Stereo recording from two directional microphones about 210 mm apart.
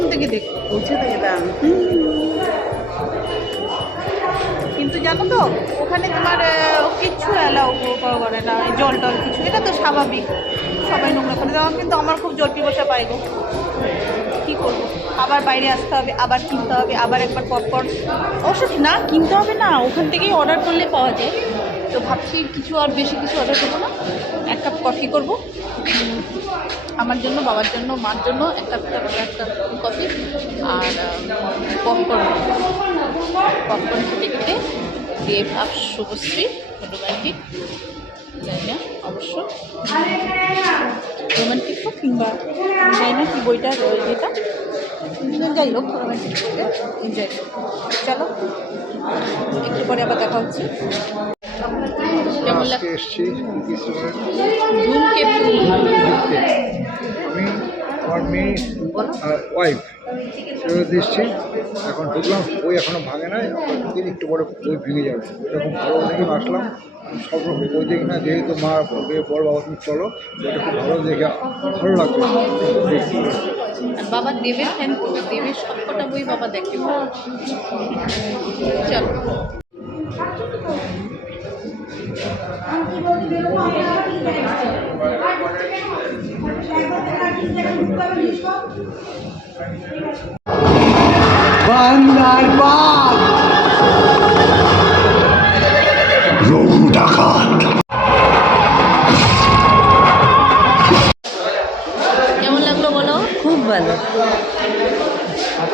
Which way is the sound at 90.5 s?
5° left (ahead or behind).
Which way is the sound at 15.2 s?
10° left (ahead or behind).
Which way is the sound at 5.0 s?
10° left (ahead or behind).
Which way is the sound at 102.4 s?
5° left (ahead or behind).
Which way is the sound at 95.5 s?
20° left (ahead or behind).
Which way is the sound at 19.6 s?
10° left (ahead or behind).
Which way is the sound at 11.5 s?
10° left (ahead or behind).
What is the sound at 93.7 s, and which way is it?
Music, 15° left (ahead or behind).